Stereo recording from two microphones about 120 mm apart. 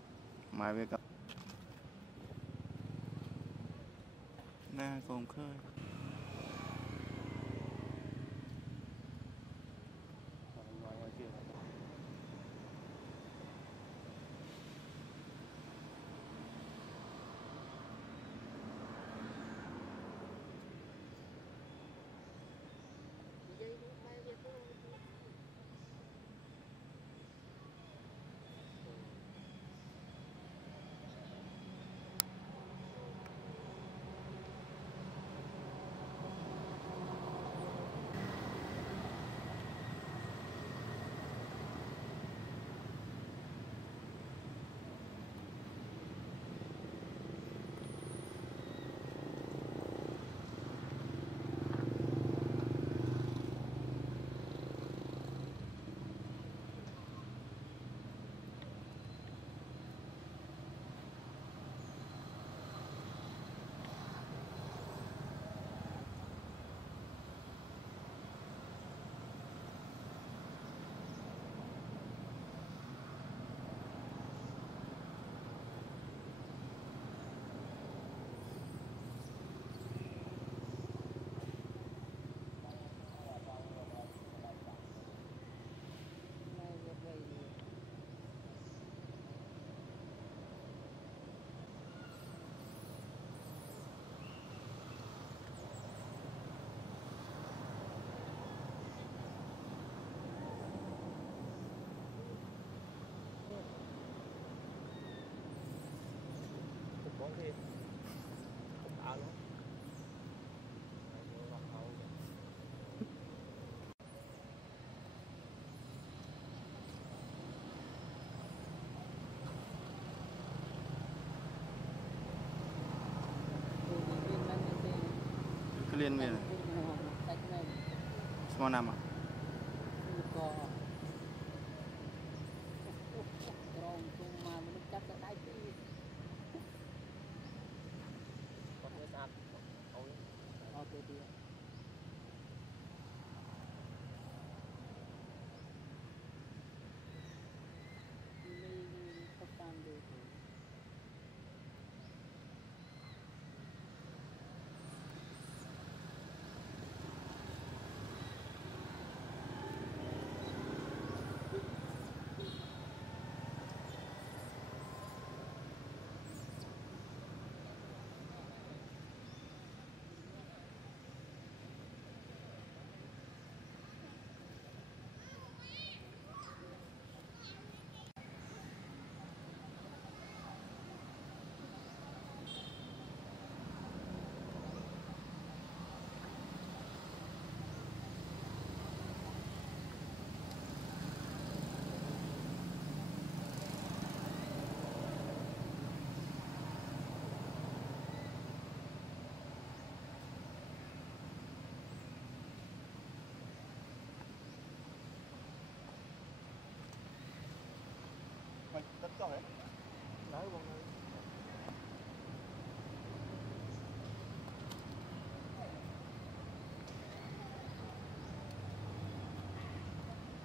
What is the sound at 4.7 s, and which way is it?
Speech, 10° right (ahead or behind).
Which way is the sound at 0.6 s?
5° right (ahead or behind).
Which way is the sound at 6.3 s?
35° right (ahead or behind).